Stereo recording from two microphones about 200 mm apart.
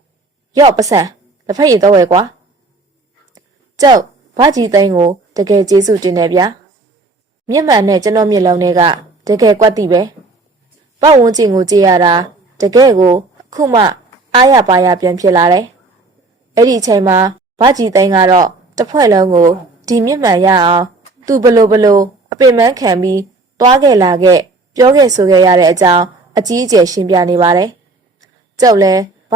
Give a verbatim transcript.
ရော့ပတ်စံတစ်ဖက်ရတော့ဝဲကွာကျုပ်ဘာကြီးသိန်းကိုတကယ်ကျေးဇူးတင်တယ်ဗျာမျက်မှန်နဲ့ကျွန်တော်မျက်လုံးတွေကတကယ်ကွက်တိပဲပတ်ဝန်းကျင်ကိုကြည့်ရတာတကယ်ကိုအခုမှအားရပါရပြန်ဖြစ်လာတယ်အဲ့ဒီအချိန်မှာဘာကြီးသိန်းကတော့တစ်ဖွဲ့လုံးကိုဒီမျက်မှန်ရအောင်သူဘလို့ဘလို့အပင်ပန်းခံပြီးတွားခဲ့လာခဲ့ပြောခဲ့ဆိုခဲ့ရတဲ့အကြောင်းအကြီးအကျယ်ရှင်းပြနေပါတယ်ကျုပ်လည်း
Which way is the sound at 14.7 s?
20° right (ahead or behind).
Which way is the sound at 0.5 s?
15° right (ahead or behind).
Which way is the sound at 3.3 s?
20° right (ahead or behind).